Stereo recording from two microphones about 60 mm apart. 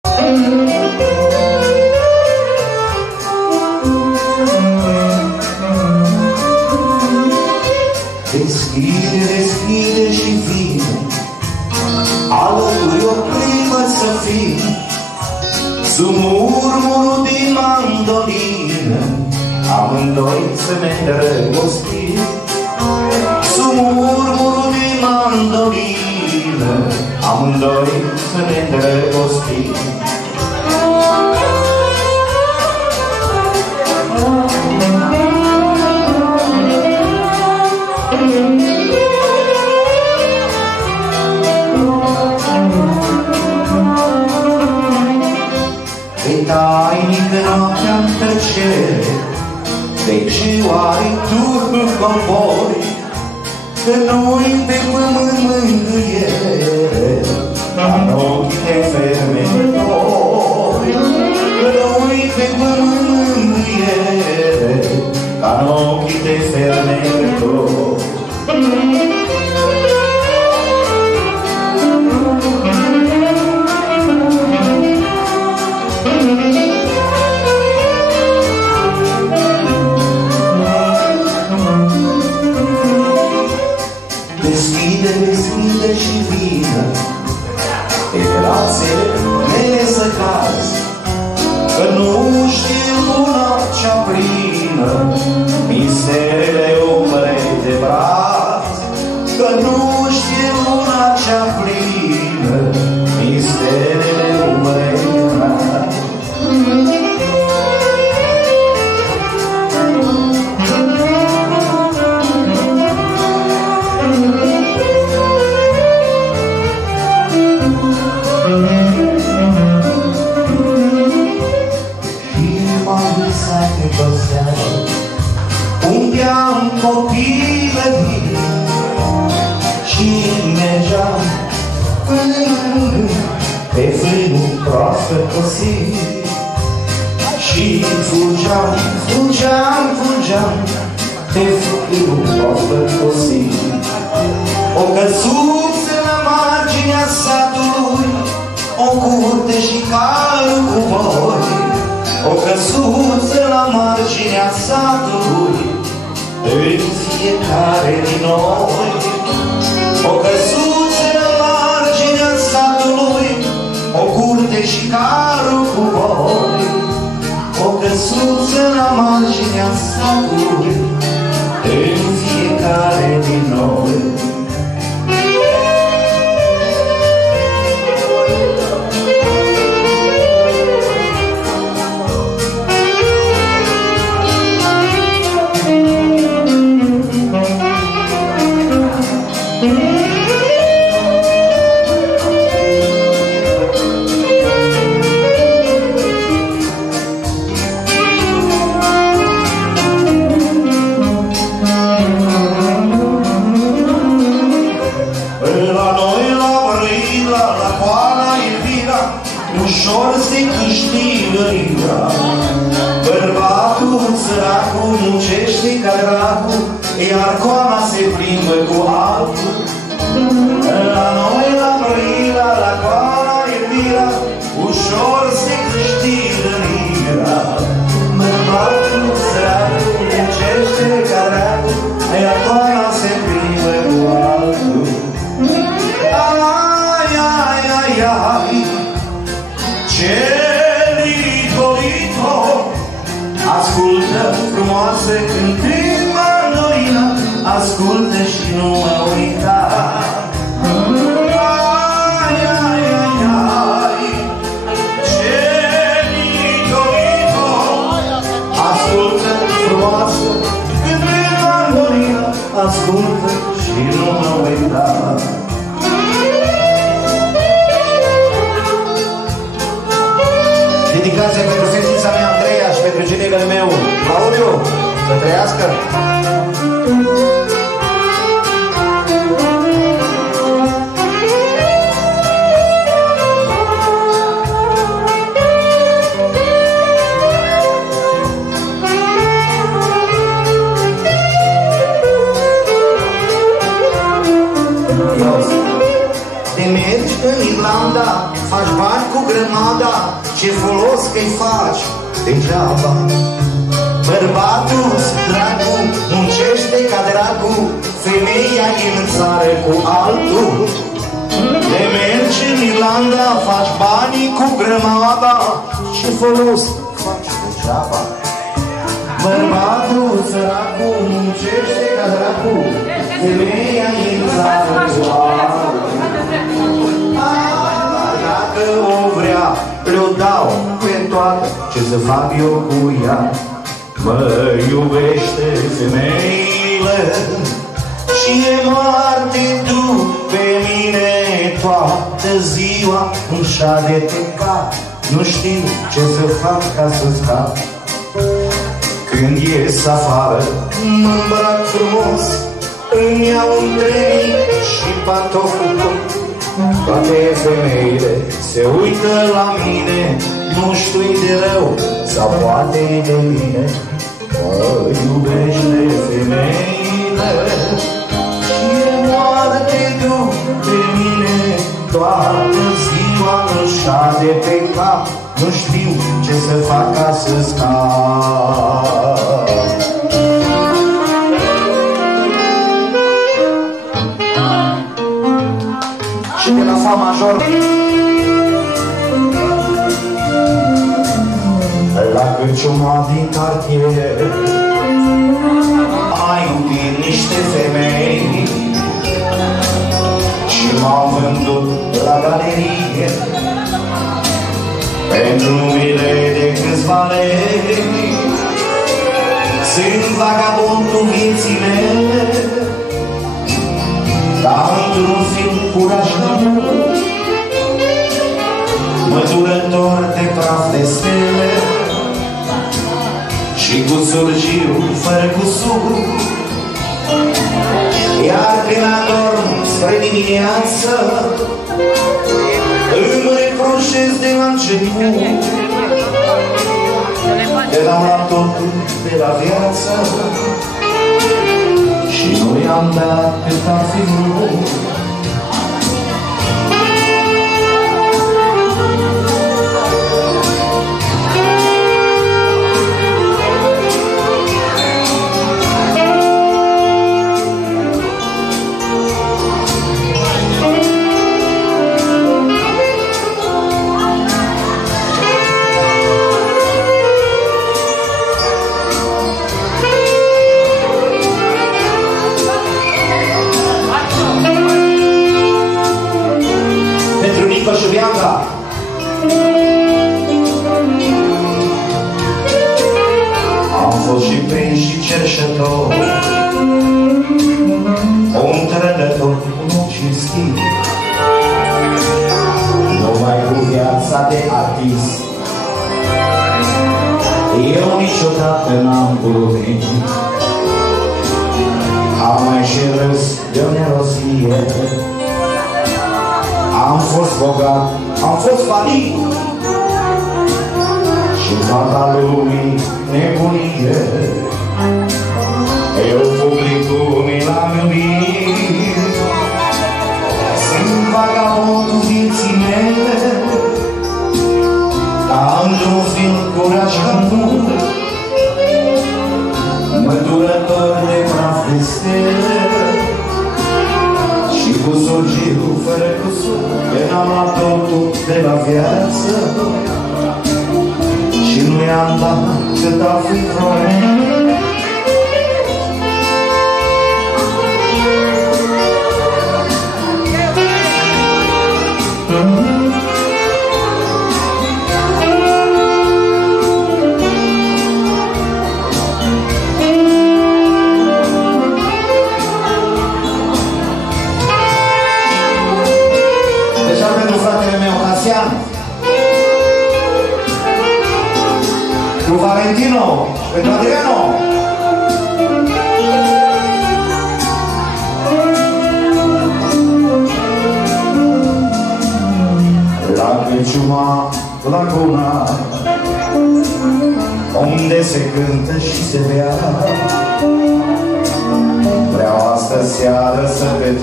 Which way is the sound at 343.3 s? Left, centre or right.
Right.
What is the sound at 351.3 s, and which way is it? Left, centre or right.
Music, right.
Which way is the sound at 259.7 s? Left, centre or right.
Right.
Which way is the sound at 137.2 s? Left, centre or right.
Centre.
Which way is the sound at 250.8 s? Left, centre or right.
Right.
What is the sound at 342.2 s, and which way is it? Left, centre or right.
Music, right.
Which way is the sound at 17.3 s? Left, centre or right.
Right.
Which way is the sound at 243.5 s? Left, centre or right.
Right.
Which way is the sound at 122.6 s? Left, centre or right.
Right.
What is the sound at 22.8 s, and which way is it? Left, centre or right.
Music, centre.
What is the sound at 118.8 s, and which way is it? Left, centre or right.
Music, right.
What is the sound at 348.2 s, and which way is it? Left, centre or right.
Music, right.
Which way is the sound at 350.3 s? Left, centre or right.
Right.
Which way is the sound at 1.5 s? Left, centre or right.
Right.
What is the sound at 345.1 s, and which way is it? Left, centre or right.
Speech, right.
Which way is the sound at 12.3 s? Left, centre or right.
Right.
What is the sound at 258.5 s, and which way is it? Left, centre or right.
Music, centre.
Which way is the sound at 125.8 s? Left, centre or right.
Centre.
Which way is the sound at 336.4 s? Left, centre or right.
Right.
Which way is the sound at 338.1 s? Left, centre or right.
Right.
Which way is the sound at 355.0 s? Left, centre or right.
Right.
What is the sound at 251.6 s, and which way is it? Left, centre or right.
Music, centre.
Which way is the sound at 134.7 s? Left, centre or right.
Centre.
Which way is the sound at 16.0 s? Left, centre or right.
Right.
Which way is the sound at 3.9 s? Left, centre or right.
Right.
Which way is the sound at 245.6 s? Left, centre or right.
Right.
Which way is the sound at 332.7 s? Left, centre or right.
Centre.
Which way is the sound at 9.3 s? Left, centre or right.
Right.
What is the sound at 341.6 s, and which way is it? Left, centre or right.
Speech, right.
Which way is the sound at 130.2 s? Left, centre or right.
Centre.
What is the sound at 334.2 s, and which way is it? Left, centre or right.
Music, centre.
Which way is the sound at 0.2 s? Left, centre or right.
Right.